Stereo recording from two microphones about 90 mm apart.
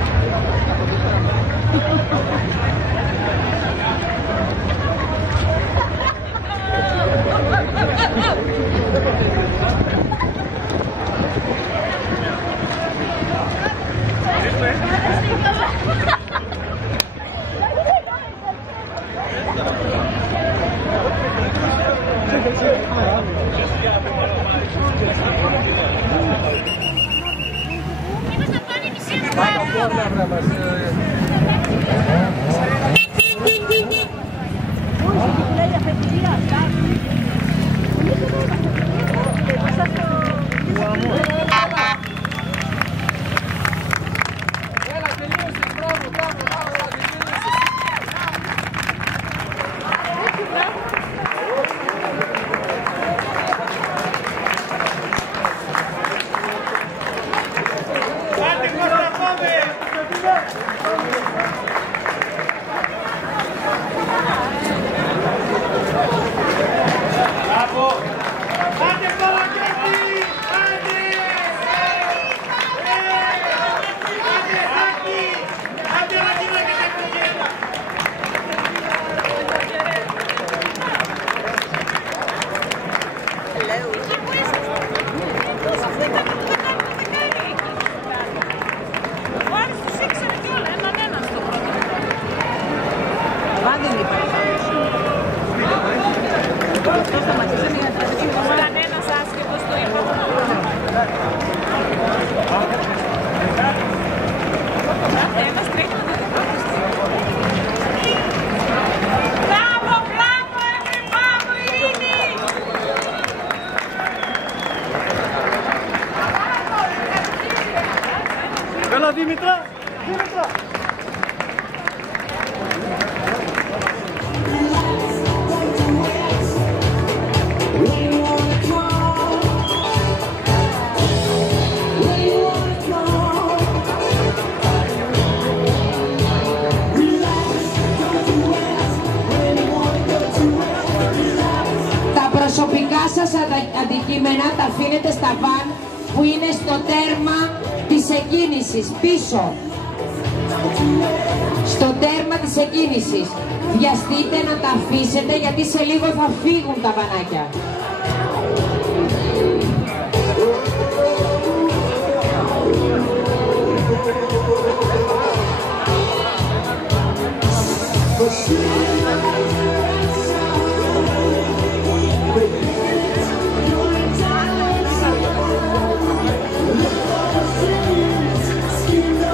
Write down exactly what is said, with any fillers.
Έλα Δήμητρα, Δήμητρα. Τα προσωπικά σας αντικείμενα τα αφήνετε στα βαν που είναι στο τέρμα της εκκίνησης, πίσω. Στο τέρμα της εκκίνησης. Βιαστείτε να τα αφήσετε γιατί σε λίγο θα φύγουν τα βανάκια.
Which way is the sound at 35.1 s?
10° left (ahead or behind).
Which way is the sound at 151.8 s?
30° left (ahead or behind).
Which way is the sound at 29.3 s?
5° left (ahead or behind).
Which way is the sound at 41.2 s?
5° right (ahead or behind).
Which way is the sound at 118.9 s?
25° left (ahead or behind).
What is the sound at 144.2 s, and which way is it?
A woman's voice, 30° left (ahead or behind).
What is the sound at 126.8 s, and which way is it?
Music, 30° left (ahead or behind).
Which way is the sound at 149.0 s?
30° left (ahead or behind).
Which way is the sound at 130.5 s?
30° left (ahead or behind).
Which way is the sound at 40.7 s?
5° right (ahead or behind).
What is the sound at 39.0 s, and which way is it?
Run, 10° right (ahead or behind).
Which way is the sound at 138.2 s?
30° left (ahead or behind).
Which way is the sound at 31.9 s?
25° left (ahead or behind).